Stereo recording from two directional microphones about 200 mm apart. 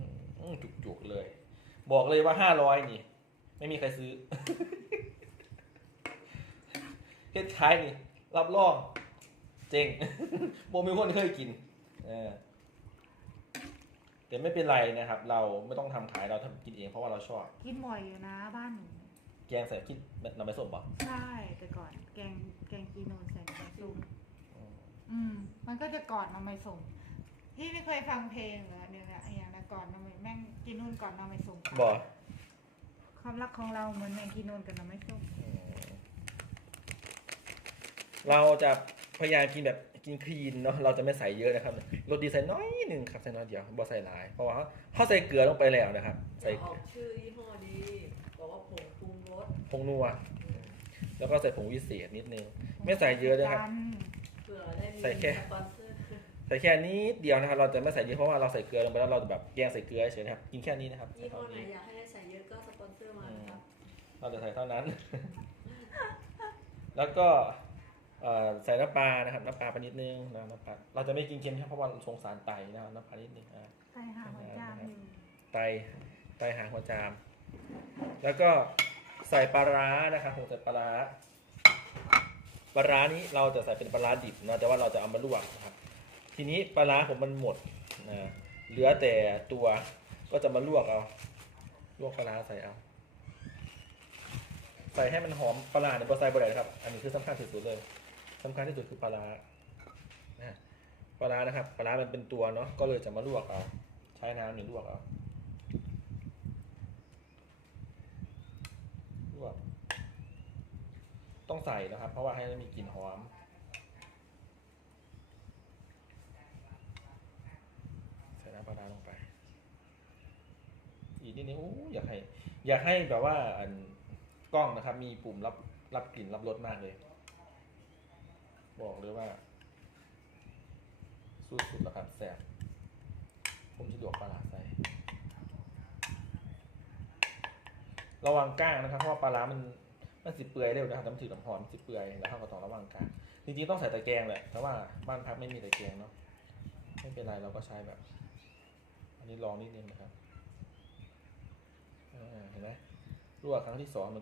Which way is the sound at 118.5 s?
40° right (ahead or behind).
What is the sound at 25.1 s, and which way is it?
A woman's voice, 20° left (ahead or behind).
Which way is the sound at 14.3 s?
30° right (ahead or behind).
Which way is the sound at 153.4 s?
30° right (ahead or behind).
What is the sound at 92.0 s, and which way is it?
Speech, 50° right (ahead or behind).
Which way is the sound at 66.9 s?
30° right (ahead or behind).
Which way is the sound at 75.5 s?
45° right (ahead or behind).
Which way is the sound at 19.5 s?
25° right (ahead or behind).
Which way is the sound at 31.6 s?
35° right (ahead or behind).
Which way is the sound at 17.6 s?
10° left (ahead or behind).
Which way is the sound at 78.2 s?
50° right (ahead or behind).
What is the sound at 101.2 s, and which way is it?
Speech, 45° right (ahead or behind).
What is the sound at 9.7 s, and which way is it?
A man's voice, 30° right (ahead or behind).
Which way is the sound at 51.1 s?
45° right (ahead or behind).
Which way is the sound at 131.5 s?
20° right (ahead or behind).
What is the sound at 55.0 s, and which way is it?
A man's voice, 45° right (ahead or behind).